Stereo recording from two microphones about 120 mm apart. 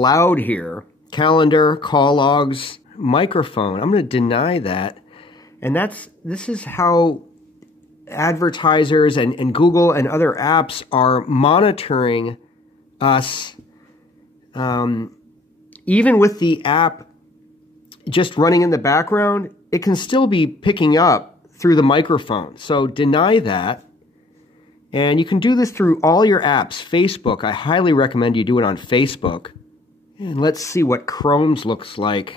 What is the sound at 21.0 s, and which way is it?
Speech, 30° left (ahead or behind).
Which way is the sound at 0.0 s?
30° left (ahead or behind).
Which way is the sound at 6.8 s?
35° left (ahead or behind).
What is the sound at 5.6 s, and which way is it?
Speech, 15° left (ahead or behind).